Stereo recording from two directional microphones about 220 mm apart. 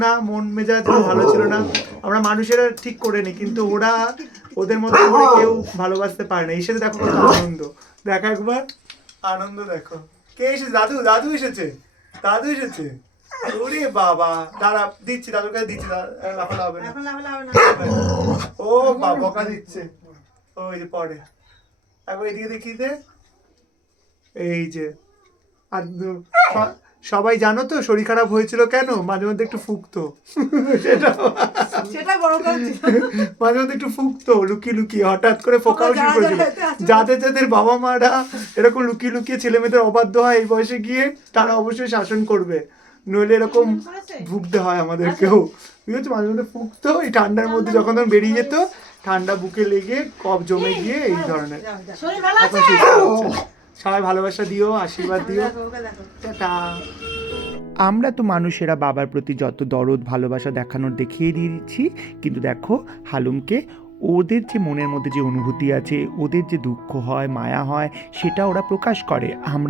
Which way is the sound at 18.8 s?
20° right (ahead or behind).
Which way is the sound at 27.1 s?
5° right (ahead or behind).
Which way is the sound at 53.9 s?
5° right (ahead or behind).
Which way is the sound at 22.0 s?
15° right (ahead or behind).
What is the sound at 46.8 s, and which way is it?
Speech, centre (ahead or behind).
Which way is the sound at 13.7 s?
20° right (ahead or behind).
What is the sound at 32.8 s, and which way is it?
A man's voice, centre (ahead or behind).